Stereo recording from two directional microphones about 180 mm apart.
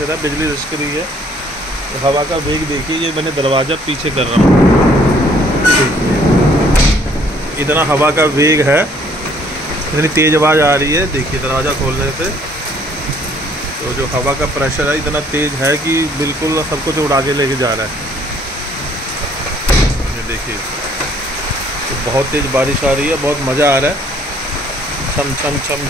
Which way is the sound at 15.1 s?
15° right (ahead or behind).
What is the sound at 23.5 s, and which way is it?
Speech, 15° right (ahead or behind).